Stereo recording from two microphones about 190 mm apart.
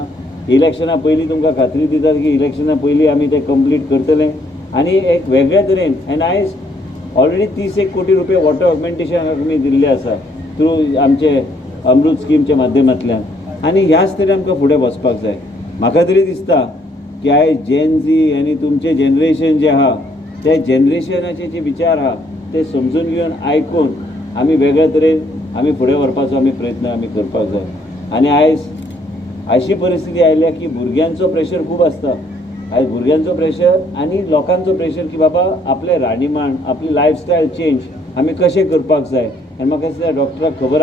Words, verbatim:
इलेक्शना पयलीं तुमकां खात्री दितात की इलेक्शना पयलीं आमी तें कंप्लीट करतले आनी एक वेगळ्या तरेन आनी आयज ऑलरेडी तीस एक कोटी रुपया वॉटर ऑगमेंटेशन आमी दिल्ले आसा थ्रू आमचे अमृत स्कीमच्या माध्यमांतल्यान आनी ह्याच तरेन आमकां फुडें वचपाक जाय. म्हाका तरी दिसता की आयज जेन झी आनी तुमचें जनरेशन जें आहा त्या जनरेशनाचे जे विचार आहा ते समजून घेवन आयकून आमी वेगळ्या तरेन आमी फुडें व्हरपाचो आमी प्रयत्न आमी करपाक जाय. आनी आयज अशी परिस्थिती आयल्या की भुरग्यांचो प्रेशर खूब आसता. आयज भुरग्यांचो प्रेशर आनी लोकांचो प्रेशर की बाबा आपले राहणीमान आपली लायफस्टायल चेंज आमी कशें करपाक जाय आनी म्हाका दिसता डॉक्टराक खबर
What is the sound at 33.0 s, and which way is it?
A man's voice, 70° left (ahead or behind).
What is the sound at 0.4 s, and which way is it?
A man's voice, 75° left (ahead or behind).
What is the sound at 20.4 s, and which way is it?
A man's voice, 70° left (ahead or behind).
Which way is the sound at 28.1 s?
70° left (ahead or behind).